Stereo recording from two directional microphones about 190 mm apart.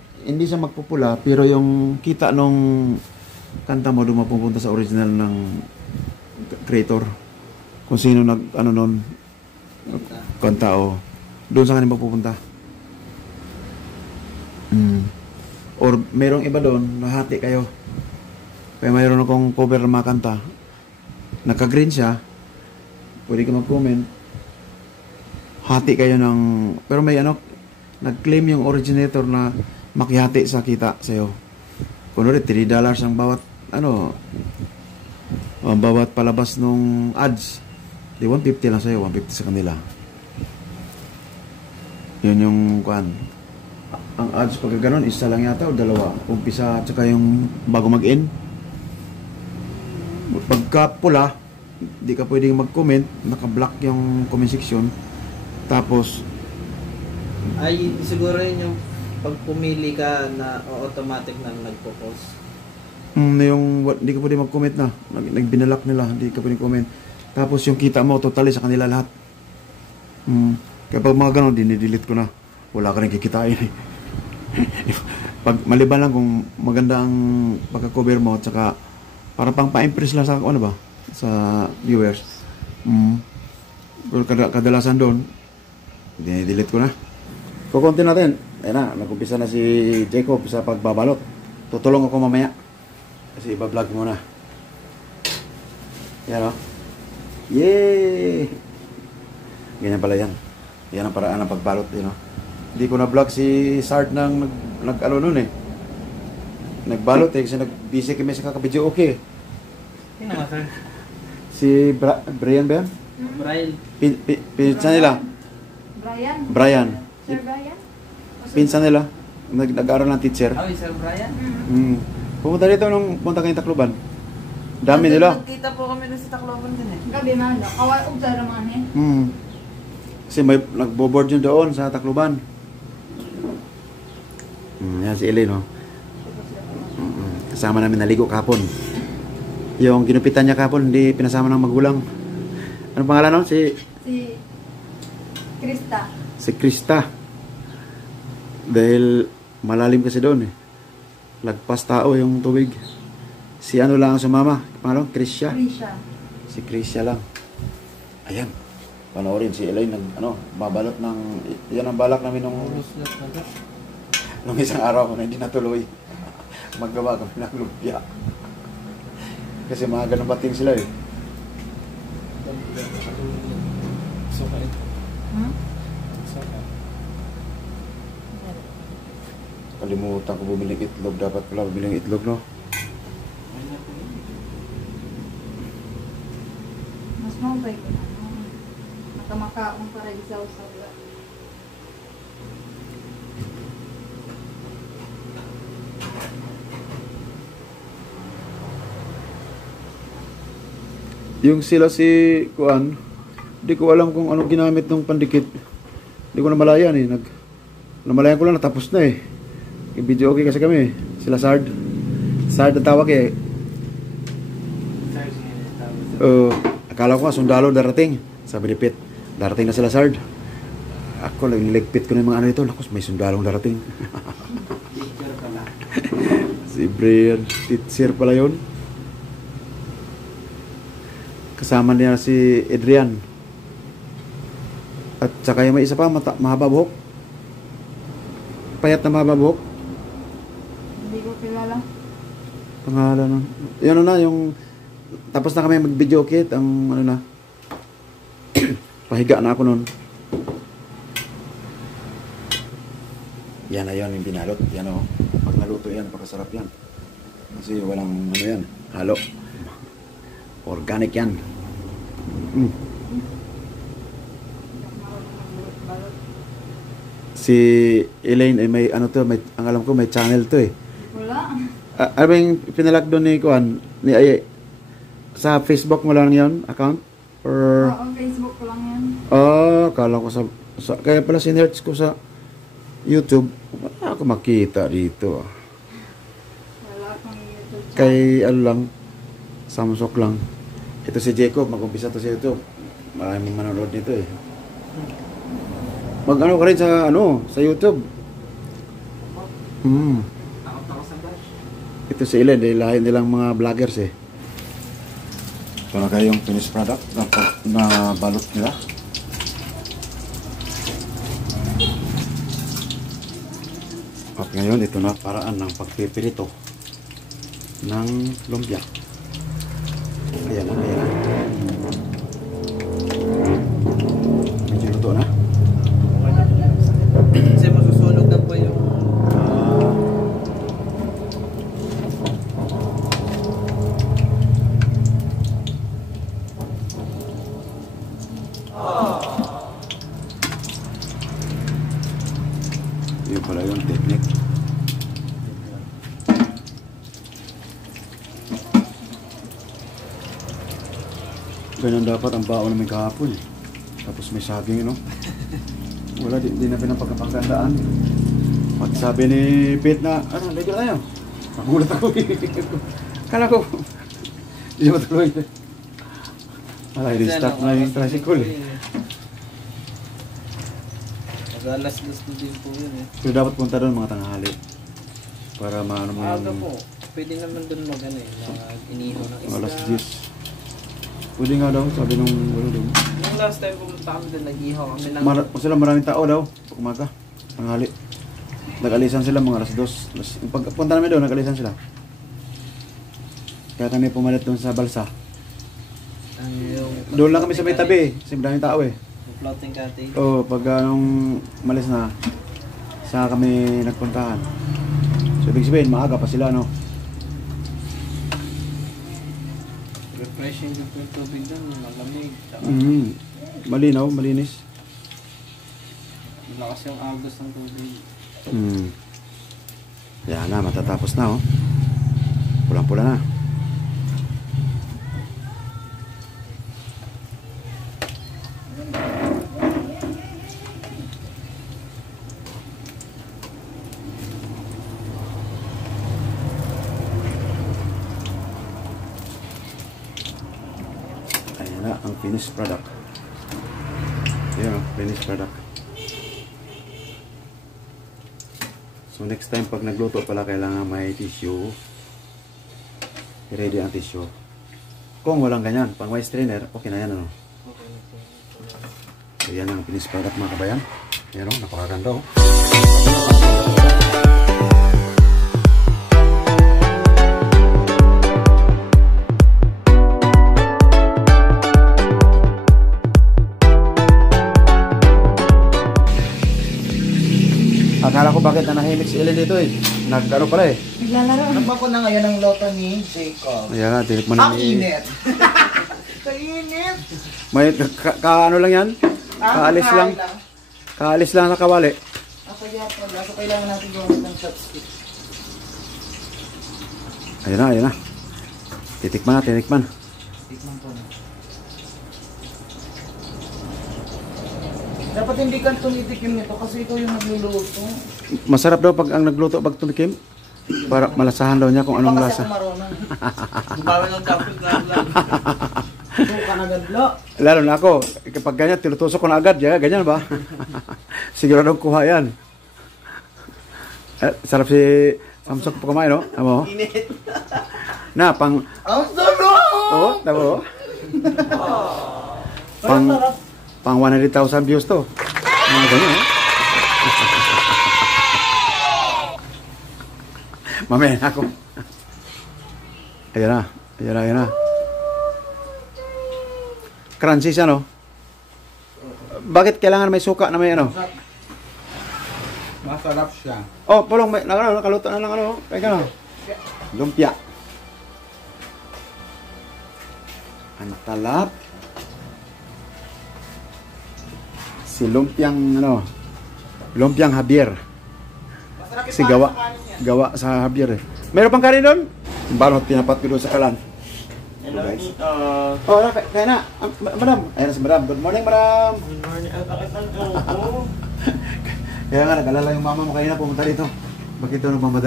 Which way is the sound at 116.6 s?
Centre (ahead or behind).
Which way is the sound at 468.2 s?
Centre (ahead or behind).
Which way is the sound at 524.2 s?
10° left (ahead or behind).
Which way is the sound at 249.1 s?
Centre (ahead or behind).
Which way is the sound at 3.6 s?
55° left (ahead or behind).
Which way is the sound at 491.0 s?
10° left (ahead or behind).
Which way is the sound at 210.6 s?
5° left (ahead or behind).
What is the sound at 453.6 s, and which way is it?
Speech, 15° left (ahead or behind).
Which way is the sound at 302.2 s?
5° right (ahead or behind).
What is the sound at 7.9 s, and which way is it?
Speech, 40° left (ahead or behind).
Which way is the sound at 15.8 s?
55° left (ahead or behind).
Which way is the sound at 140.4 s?
Centre (ahead or behind).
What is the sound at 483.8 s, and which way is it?
Speech, centre (ahead or behind).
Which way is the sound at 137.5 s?
Centre (ahead or behind).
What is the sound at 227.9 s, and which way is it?
Speech, centre (ahead or behind).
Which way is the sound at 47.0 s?
60° left (ahead or behind).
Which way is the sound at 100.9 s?
5° left (ahead or behind).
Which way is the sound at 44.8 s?
60° left (ahead or behind).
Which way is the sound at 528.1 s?
10° left (ahead or behind).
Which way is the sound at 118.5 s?
Centre (ahead or behind).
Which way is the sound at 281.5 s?
30° left (ahead or behind).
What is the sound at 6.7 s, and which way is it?
A man's voice, 55° left (ahead or behind).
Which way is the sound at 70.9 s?
50° left (ahead or behind).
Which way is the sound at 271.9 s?
Centre (ahead or behind).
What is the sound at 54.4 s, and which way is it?
A man's voice, 50° left (ahead or behind).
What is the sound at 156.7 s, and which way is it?
Speech, centre (ahead or behind).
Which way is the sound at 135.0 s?
10° right (ahead or behind).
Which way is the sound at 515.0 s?
5° left (ahead or behind).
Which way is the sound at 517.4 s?
5° left (ahead or behind).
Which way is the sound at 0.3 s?
20° left (ahead or behind).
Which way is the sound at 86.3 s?
50° left (ahead or behind).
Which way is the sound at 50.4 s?
55° left (ahead or behind).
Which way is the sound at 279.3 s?
5° right (ahead or behind).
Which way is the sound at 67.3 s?
55° left (ahead or behind).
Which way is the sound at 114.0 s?
Centre (ahead or behind).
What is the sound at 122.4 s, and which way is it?
A man's voice, centre (ahead or behind).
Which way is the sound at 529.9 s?
10° left (ahead or behind).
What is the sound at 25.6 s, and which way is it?
A man's voice, 45° left (ahead or behind).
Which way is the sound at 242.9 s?
10° left (ahead or behind).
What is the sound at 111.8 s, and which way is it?
Speech, 10° right (ahead or behind).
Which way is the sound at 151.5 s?
Centre (ahead or behind).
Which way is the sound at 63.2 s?
50° left (ahead or behind).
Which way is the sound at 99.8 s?
10° left (ahead or behind).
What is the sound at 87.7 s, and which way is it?
Speech, 15° left (ahead or behind).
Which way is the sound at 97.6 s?
10° left (ahead or behind).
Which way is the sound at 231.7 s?
10° left (ahead or behind).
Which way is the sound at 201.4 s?
5° left (ahead or behind).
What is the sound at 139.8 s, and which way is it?
A man's voice, centre (ahead or behind).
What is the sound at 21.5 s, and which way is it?
A man's voice, 50° left (ahead or behind).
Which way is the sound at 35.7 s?
45° left (ahead or behind).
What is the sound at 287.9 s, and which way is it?
A man's voice, centre (ahead or behind).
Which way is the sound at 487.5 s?
10° left (ahead or behind).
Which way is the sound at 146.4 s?
10° right (ahead or behind).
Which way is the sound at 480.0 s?
5° left (ahead or behind).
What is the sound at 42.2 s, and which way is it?
A man's voice, 50° left (ahead or behind).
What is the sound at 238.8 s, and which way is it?
A man's voice, centre (ahead or behind).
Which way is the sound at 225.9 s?
5° left (ahead or behind).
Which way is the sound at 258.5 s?
Centre (ahead or behind).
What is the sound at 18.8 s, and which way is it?
A man's voice, 55° left (ahead or behind).